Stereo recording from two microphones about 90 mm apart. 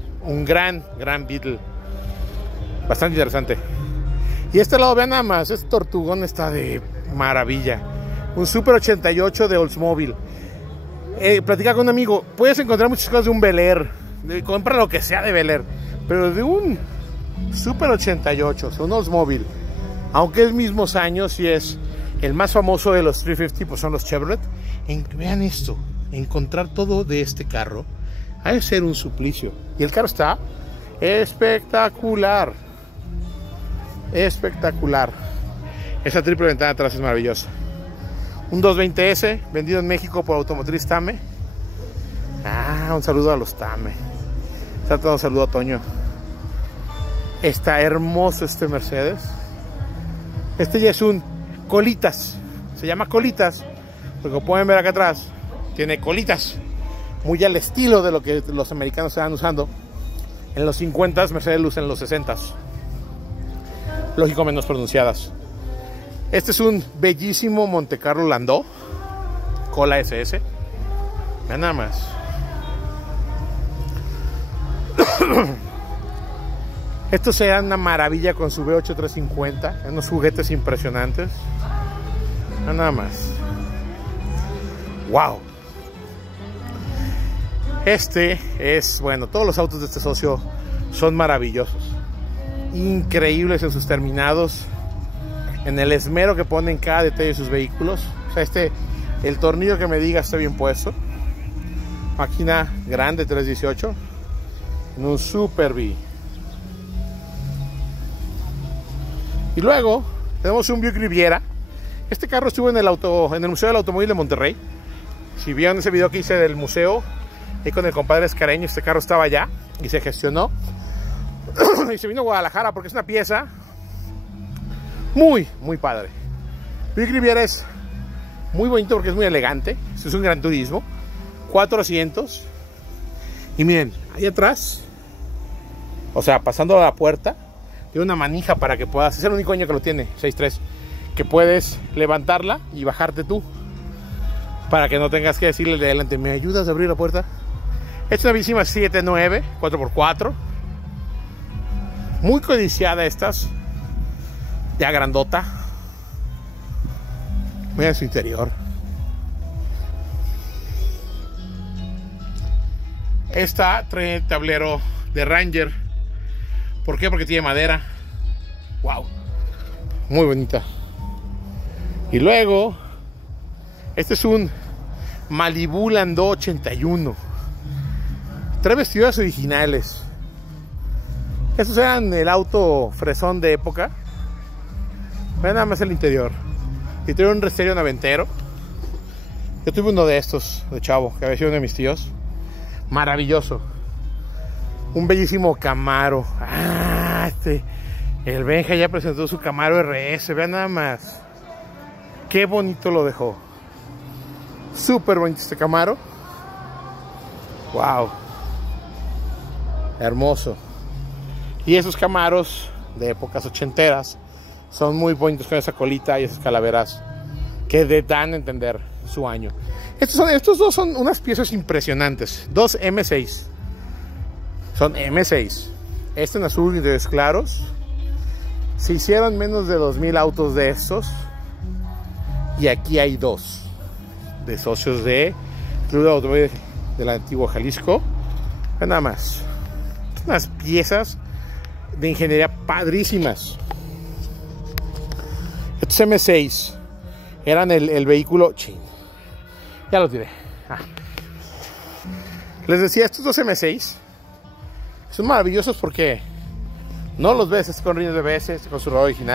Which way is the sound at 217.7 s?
85° right.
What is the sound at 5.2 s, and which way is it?
Speech, 40° right (ahead or behind).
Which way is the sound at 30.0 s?
25° right (ahead or behind).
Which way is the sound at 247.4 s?
90° right.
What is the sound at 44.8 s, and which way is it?
Speech, 35° right (ahead or behind).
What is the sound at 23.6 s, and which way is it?
Speech, 35° right (ahead or behind).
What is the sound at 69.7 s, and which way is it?
A man's voice, 20° right (ahead or behind).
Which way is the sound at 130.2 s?
20° right (ahead or behind).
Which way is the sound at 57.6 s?
55° right (ahead or behind).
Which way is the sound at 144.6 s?
90° right.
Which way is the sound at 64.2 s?
80° right.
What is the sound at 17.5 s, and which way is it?
Speech, 40° right (ahead or behind).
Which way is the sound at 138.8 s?
25° right (ahead or behind).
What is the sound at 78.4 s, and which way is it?
Speech, 45° right (ahead or behind).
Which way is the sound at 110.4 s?
40° right (ahead or behind).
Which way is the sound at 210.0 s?
55° right (ahead or behind).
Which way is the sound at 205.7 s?
50° right (ahead or behind).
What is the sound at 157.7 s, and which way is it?
A man's voice, 30° right (ahead or behind).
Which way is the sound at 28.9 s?
90° right.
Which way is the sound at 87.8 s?
20° right (ahead or behind).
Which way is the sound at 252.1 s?
30° right (ahead or behind).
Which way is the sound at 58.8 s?
45° right (ahead or behind).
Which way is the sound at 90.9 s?
25° right (ahead or behind).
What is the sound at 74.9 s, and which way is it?
Cough, 20° right (ahead or behind).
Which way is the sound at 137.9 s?
10° right (ahead or behind).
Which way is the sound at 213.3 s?
70° right (ahead or behind).